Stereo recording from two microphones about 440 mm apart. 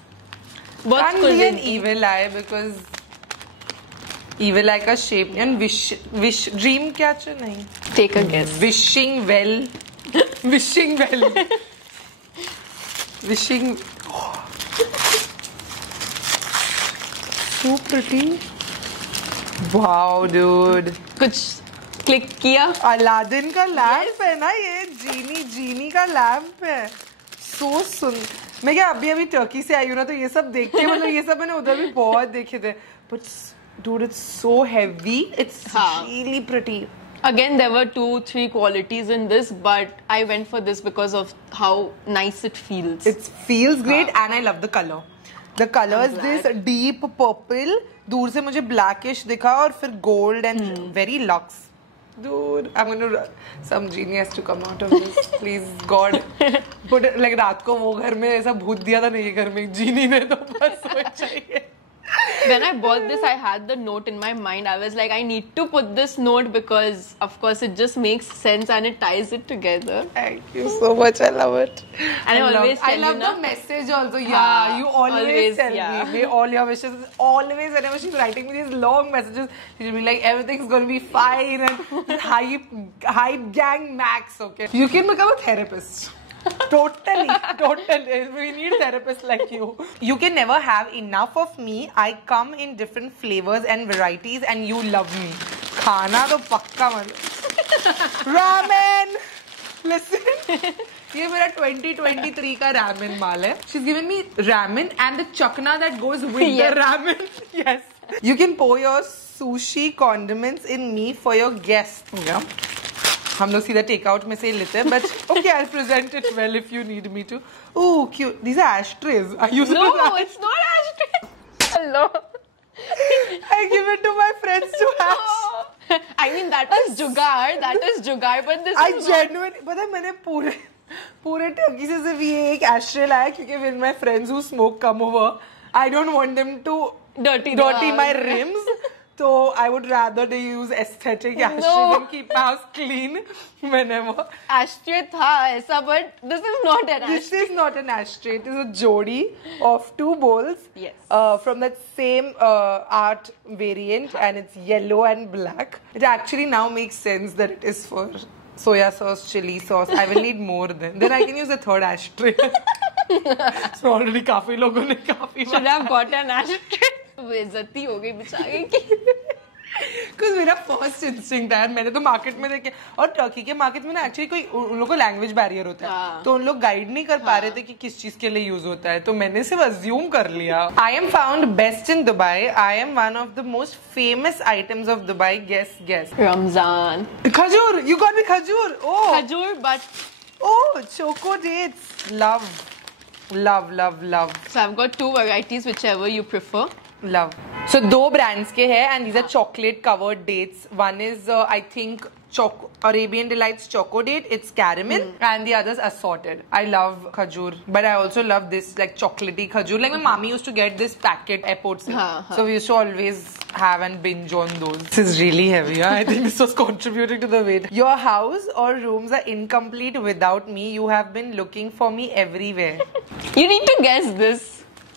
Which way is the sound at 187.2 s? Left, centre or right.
Right.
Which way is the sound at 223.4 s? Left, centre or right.
Left.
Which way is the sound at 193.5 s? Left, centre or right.
Right.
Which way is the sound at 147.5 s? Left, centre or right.
Right.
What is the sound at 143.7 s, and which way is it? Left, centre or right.
Speech, right.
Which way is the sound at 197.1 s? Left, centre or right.
Right.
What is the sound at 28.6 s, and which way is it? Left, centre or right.
Speech, right.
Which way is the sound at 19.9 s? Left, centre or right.
Right.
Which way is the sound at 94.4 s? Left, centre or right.
Right.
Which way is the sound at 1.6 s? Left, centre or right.
Right.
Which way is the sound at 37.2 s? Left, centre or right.
Left.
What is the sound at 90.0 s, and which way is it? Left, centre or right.
A woman's voice, right.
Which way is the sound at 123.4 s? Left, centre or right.
Right.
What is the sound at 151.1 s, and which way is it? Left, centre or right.
A woman's voice, right.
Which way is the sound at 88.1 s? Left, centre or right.
Right.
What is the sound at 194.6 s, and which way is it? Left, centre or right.
Speech, left.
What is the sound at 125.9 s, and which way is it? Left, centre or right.
A woman's voice, left.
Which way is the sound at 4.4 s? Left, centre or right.
Right.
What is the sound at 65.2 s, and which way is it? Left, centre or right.
Speech, left.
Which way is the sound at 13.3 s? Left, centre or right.
Right.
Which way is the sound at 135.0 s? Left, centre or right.
Right.